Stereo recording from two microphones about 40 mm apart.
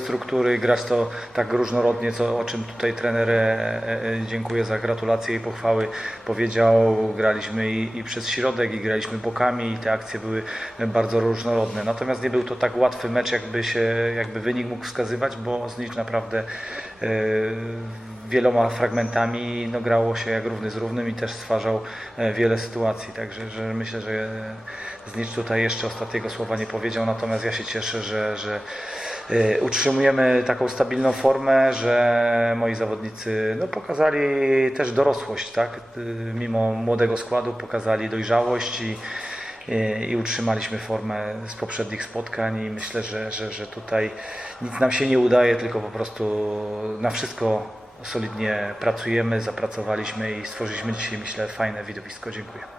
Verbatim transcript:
struktury, grać to tak różnorodnie, co, o czym tutaj trener, dziękuję za gratulacje i pochwały, powiedział. Graliśmy i, i przez środek, i graliśmy bokami, i te akcje były bardzo różnorodne. Natomiast nie był to tak łatwy mecz, jakby się, jakby wynik mógł wskazywać, bo Znicz naprawdę yy, wieloma fragmentami no, grało się jak równy z równym i też stwarzał wiele sytuacji. Także że myślę, że Znicz tutaj jeszcze ostatniego słowa nie powiedział, natomiast ja się cieszę, że, że utrzymujemy taką stabilną formę, że moi zawodnicy no, pokazali też dorosłość, tak? Mimo młodego składu pokazali dojrzałość i, i, i utrzymaliśmy formę z poprzednich spotkań i myślę, że, że, że tutaj nic nam się nie udaje, tylko po prostu na wszystko solidnie pracujemy, zapracowaliśmy i stworzyliśmy dzisiaj, myślę, fajne widowisko. Dziękuję.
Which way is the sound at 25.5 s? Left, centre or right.
Centre.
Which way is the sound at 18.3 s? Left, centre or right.
Centre.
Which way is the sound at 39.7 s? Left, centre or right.
Right.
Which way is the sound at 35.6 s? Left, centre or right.
Centre.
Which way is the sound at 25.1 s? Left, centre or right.
Right.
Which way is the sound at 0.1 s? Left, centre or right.
Centre.